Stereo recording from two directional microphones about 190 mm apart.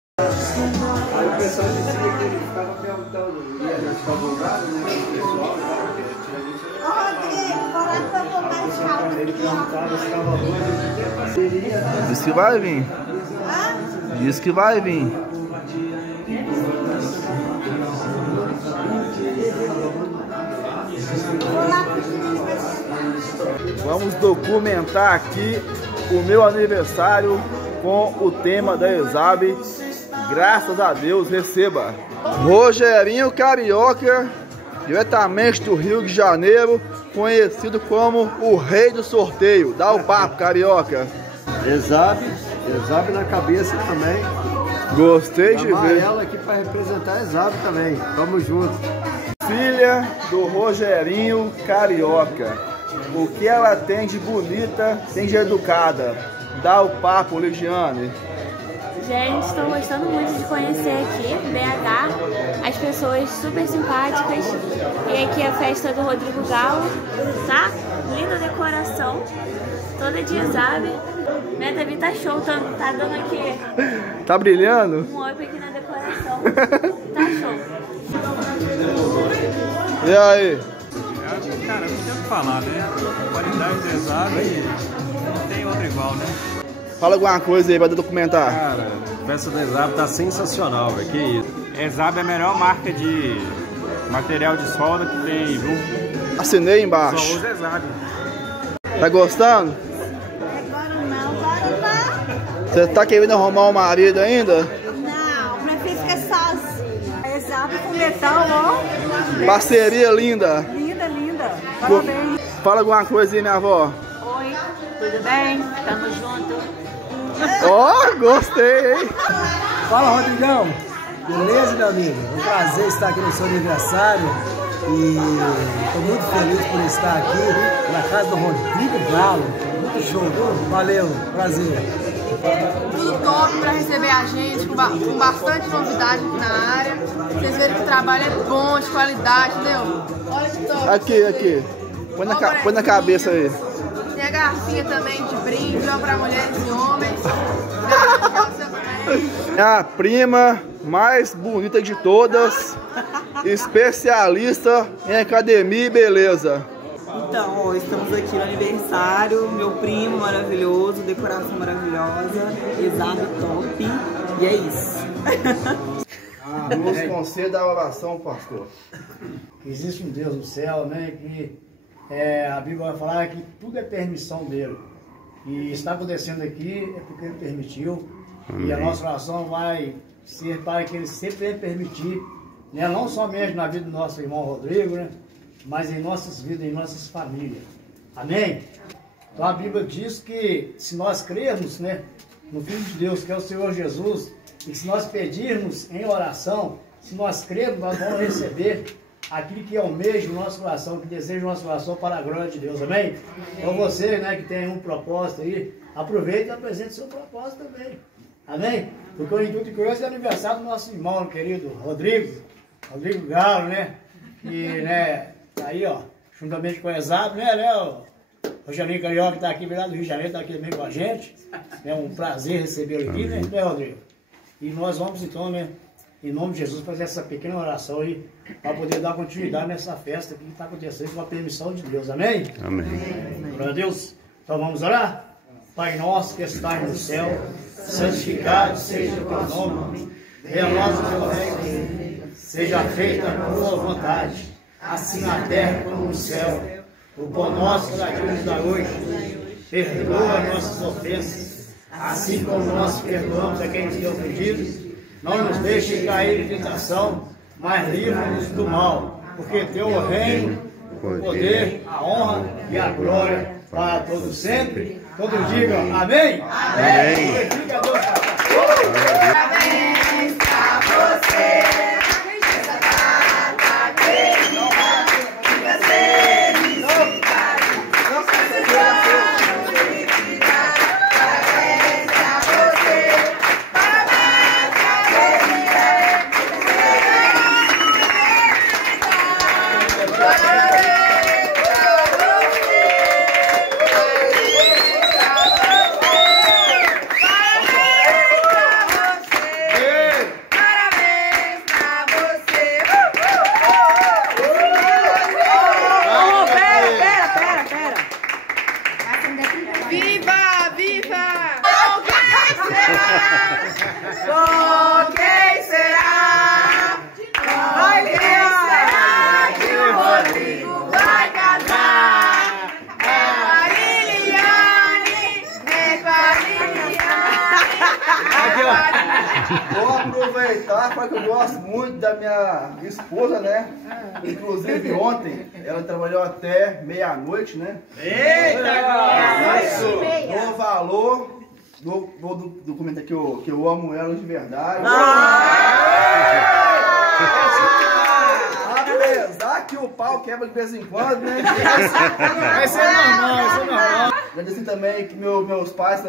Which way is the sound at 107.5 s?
10° left (ahead or behind).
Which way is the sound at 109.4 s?
Centre (ahead or behind).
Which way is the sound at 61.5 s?
10° left (ahead or behind).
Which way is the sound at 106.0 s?
15° left (ahead or behind).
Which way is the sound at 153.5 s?
Centre (ahead or behind).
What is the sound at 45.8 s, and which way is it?
Speech, 25° left (ahead or behind).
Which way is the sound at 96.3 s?
Centre (ahead or behind).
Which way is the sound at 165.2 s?
15° left (ahead or behind).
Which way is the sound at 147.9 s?
10° right (ahead or behind).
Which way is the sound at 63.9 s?
Centre (ahead or behind).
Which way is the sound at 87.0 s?
Centre (ahead or behind).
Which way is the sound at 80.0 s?
Centre (ahead or behind).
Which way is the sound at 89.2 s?
15° left (ahead or behind).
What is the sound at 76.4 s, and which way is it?
Speech, 10° right (ahead or behind).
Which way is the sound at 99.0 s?
5° right (ahead or behind).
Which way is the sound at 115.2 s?
5° left (ahead or behind).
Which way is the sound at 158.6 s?
15° left (ahead or behind).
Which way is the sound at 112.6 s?
10° right (ahead or behind).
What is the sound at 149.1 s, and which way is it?
A man's voice, 10° right (ahead or behind).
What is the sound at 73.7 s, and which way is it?
Speech, 10° right (ahead or behind).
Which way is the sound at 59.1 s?
10° left (ahead or behind).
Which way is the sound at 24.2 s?
15° left (ahead or behind).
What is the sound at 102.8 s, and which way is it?
Speech, centre (ahead or behind).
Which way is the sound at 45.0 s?
10° right (ahead or behind).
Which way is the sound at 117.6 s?
5° right (ahead or behind).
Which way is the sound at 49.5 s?
10° left (ahead or behind).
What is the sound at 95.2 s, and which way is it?
Music, 10° left (ahead or behind).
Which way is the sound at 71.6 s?
5° left (ahead or behind).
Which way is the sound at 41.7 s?
30° left (ahead or behind).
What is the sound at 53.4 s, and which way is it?
Speech, 15° left (ahead or behind).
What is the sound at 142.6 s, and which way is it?
Speech, centre (ahead or behind).